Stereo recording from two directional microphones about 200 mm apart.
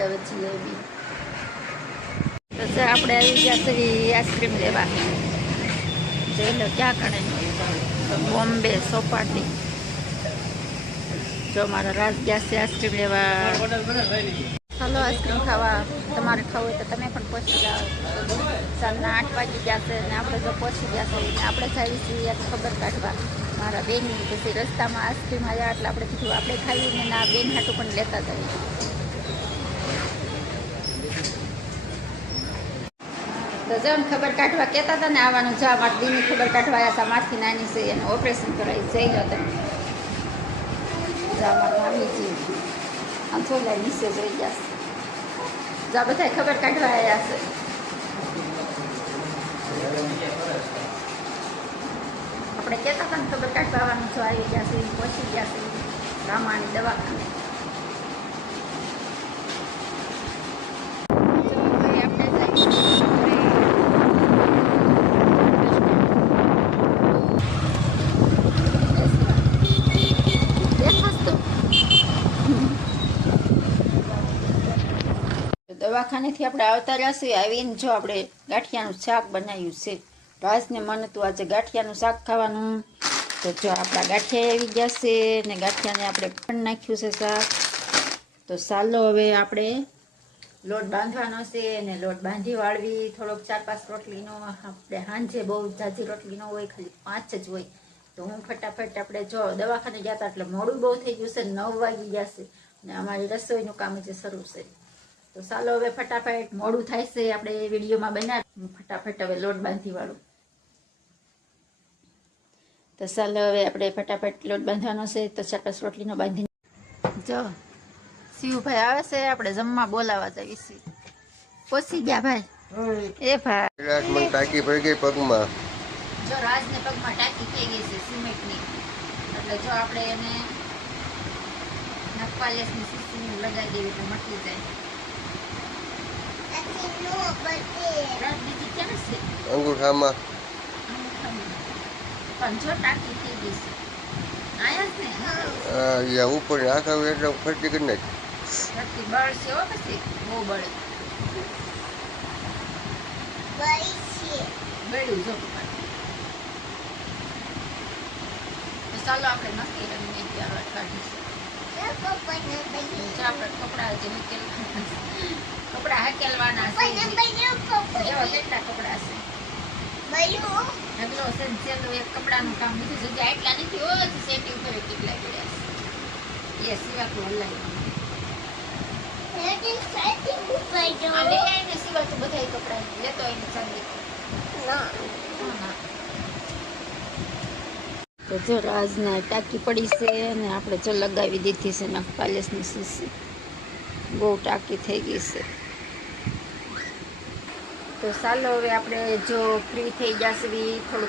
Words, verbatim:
જલેબી તો સર આપણે આવી ગયા છે આઈસ્ક્રીમ લેવા જોઈ લો ક્યાં કણે બોમ્બે સોપાટી જો મારા રાજ ગયા છે આઈસ્ક્રીમ લેવા ચાલો આઈસ્ક્રીમ ખાવા તમારે ખાવું હોય તો તમે પણ પહોંચી જાઓ સાંજના આઠ વાગી ગયા છે ને આપણે જો પહોંચી ગયા છે ને આપણે ખાવી છીએ ખબર કાઢવા મારા બેનની પછી રસ્તામાં આઈસ્ક્રીમ આવ્યા એટલે આપણે કીધું આપણે ખાવીને ના બેન હાટું પણ લેતા જઈએ તો જણ ખબર કાઢવા કહેતા હતા ને આવવાનું જા મારી દીની ખબર કાઢવા આવ્યા હતા માથી નાની છે એને ઓપરેશન કરાવી જઈ લો તમે જા મારી મામીજી આમ થોડા નીચે જોઈ ગયા છે જા બધા ખબર કાઢવા આવ્યા છે આપણે કહેતા હતા ને ખબર કાઢવા આવવાનું જો આવી ગયા છે પહોંચી ગયા છે રામાણી દવાખાને દવાખાનેથી આપણે આવતા રહ્યા આવીને જો આપણે ગાંઠિયાનું શાક બનાવ્યું છે રાજને મન હતું આજે ગાંઠિયાનું શાક ખાવાનું તો જો આપણા ગાંઠિયા આવી ગયા છે ને ગાંઠિયાને આપણે પણ નાખ્યું છે શાક તો ચાલો હવે આપણે લોટ બાંધવાનો છે ને લોટ બાંધી વાળવી થોડોક ચાર પાંચ રોટલીનો આપણે સાંજે બહુ ઝાઝી રોટલી ન હોય ખાલી પાંચ જ હોય તો હું ફટાફટ આપણે જો દવાખાને ગયા હતા એટલે મોડું બહુ થઈ ગયું છે નવ વાગી ગયા છે ને અમારી રસોઈનું કામ જે શરૂ છે તો ચાલો હવે ફટાફટ મોડું થાય છે આપણે વિડીયોમાં બનાવ ફટાફટ હવે લોટ બાંધી વાળું તો ચાલો હવે આપણે ફટાફટ લોટ બાંધવાનો છે તો ચાર પાંચ રોટલીનો બાંધી જો શિવભાઈ આવે છે આપણે જમવા બોલાવા જઈશું પહોંચી ગયા ભાઈ એ ભાઈ ટાંકી પડી ગઈ પગમાં જો રાજને પગમાં ટાંકી થઈ ગઈ છે સિમેન્ટની એટલે જો આપણે એને નખપાલિશની સીસી લગાવી દેવી તો મટી જાય અંગૂઠામાં પણ જો ટાંકી થઈ ગઈ છે આયા ને હા ઉપર આખા એટલે ફરતી કરી નાખ ફરતી બળ છે હો પછી બહુ બળ બળી છે બળ્યું જો તો ચાલો આપણે નક્કી રમીને ત્યારબાદ કાઢીશું આપણે કપડા જે નીકળ કપડા હકેલવાના છે એવા કેટલા કપડા છે એટલો સેલું એક કપડાનું કામ બીજું જગ્યા એટલા નથી હોય સેટિંગ કરે કેટલા પડ્યા છે એ સિવા તો ઓનલાઈન સિવા તો બધા કપડા લેતો હોય ચાંદી તો જો રાજને ટાંકી પડી છે અને આપણે જો લગાવી દીધી છે નખ પાલિશની શીશી બહુ ટાંકી થઈ ગઈ છે તો ચાલો હવે આપણે જો ફ્રી થઈ જશે થોડુંક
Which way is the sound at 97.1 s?
10° right (ahead or behind).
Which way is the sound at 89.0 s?
35° right (ahead or behind).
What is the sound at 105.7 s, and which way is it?
Speech, 5° right (ahead or behind).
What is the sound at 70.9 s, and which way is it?
Vehicle, 20° right (ahead or behind).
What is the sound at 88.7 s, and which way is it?
Speech, 15° right (ahead or behind).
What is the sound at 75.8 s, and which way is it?
Speech, 5° left (ahead or behind).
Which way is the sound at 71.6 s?
40° right (ahead or behind).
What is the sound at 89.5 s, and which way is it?
Speech, 40° right (ahead or behind).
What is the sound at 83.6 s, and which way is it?
Speech, 5° right (ahead or behind).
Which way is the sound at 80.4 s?
5° left (ahead or behind).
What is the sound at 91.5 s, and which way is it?
Speech, 10° right (ahead or behind).